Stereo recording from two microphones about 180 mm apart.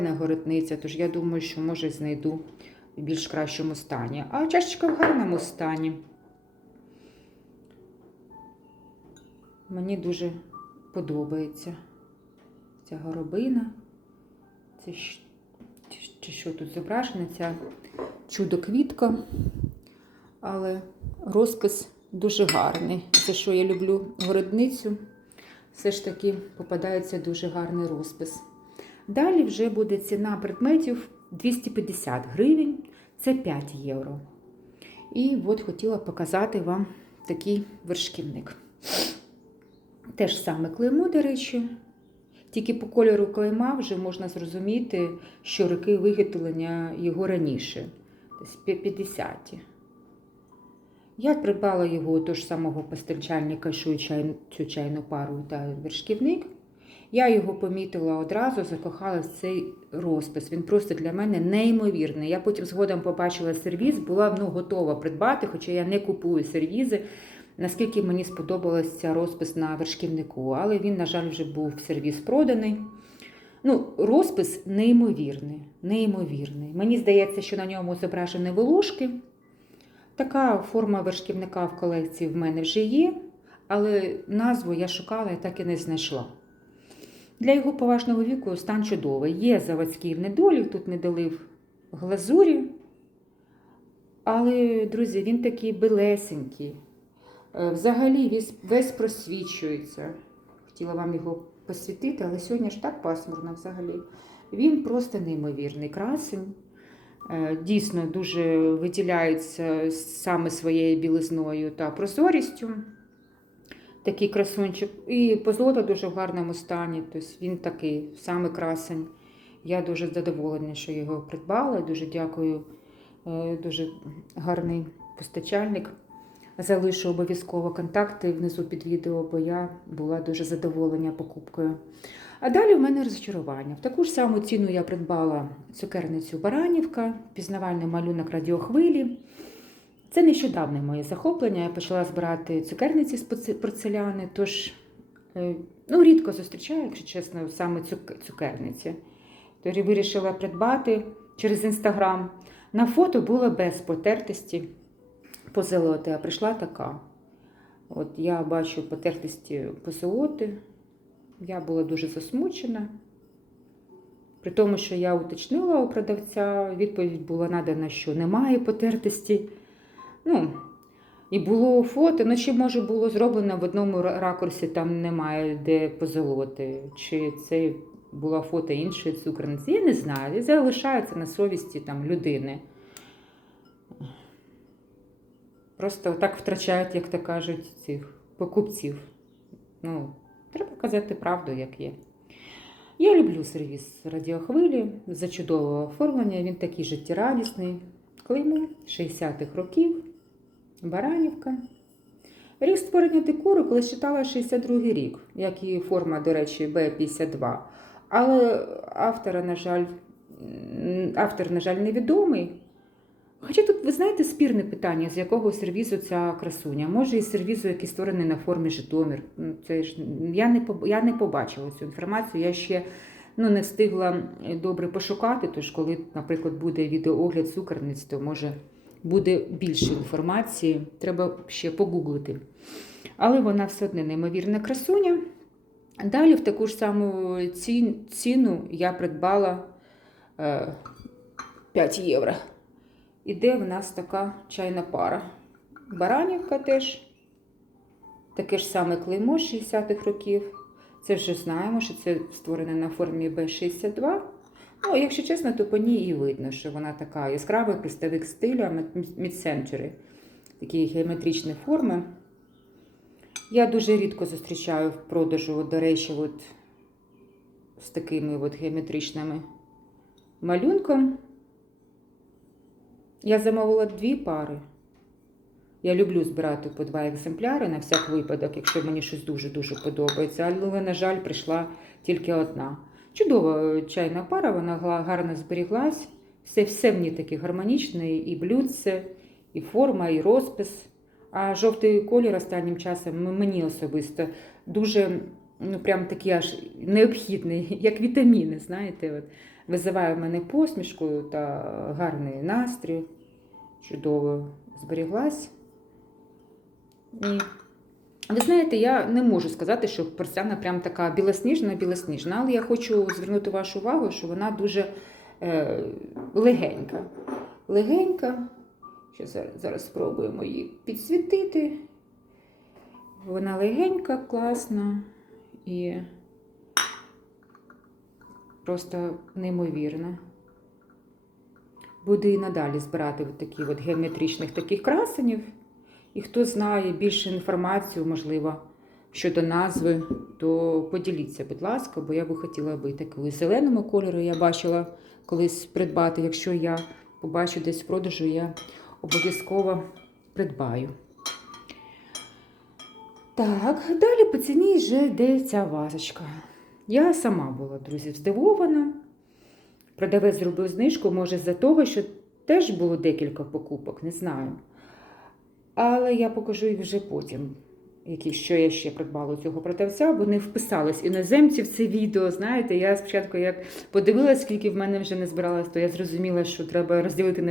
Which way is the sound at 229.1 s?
50° left (ahead or behind).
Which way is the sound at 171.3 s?
10° right (ahead or behind).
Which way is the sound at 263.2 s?
10° right (ahead or behind).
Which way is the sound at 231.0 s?
20° left (ahead or behind).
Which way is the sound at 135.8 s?
Centre (ahead or behind).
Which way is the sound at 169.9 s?
5° right (ahead or behind).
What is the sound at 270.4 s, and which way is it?
Speech, 10° right (ahead or behind).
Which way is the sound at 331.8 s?
10° right (ahead or behind).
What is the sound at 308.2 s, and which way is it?
Speech, centre (ahead or behind).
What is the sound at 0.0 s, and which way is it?
A man's voice, centre (ahead or behind).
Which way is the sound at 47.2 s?
5° right (ahead or behind).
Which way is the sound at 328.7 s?
5° right (ahead or behind).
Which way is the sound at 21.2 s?
30° right (ahead or behind).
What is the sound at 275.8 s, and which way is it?
Speech, 10° right (ahead or behind).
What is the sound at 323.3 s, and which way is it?
Speech, 15° right (ahead or behind).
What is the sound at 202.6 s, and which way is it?
Speech, 10° right (ahead or behind).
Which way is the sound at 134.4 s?
55° left (ahead or behind).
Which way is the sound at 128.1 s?
20° left (ahead or behind).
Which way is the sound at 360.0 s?
10° right (ahead or behind).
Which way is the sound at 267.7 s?
15° right (ahead or behind).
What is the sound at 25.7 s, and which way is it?
A woman's voice, 20° left (ahead or behind).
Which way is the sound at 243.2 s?
10° right (ahead or behind).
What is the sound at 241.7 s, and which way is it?
A woman's voice, 30° left (ahead or behind).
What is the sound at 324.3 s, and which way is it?
Speech, 20° left (ahead or behind).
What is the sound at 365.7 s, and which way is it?
Speech, 10° right (ahead or behind).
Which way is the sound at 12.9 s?
5° right (ahead or behind).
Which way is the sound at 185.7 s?
10° right (ahead or behind).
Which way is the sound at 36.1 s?
Centre (ahead or behind).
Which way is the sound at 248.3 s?
10° right (ahead or behind).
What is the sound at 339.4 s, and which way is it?
Speech, 15° left (ahead or behind).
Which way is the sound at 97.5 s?
25° right (ahead or behind).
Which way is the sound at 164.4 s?
5° right (ahead or behind).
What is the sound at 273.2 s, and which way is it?
Speech, 10° right (ahead or behind).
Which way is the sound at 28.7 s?
15° left (ahead or behind).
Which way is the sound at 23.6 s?
30° right (ahead or behind).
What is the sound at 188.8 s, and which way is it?
A woman's voice, 10° right (ahead or behind).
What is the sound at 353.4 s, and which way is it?
Speech, 15° left (ahead or behind).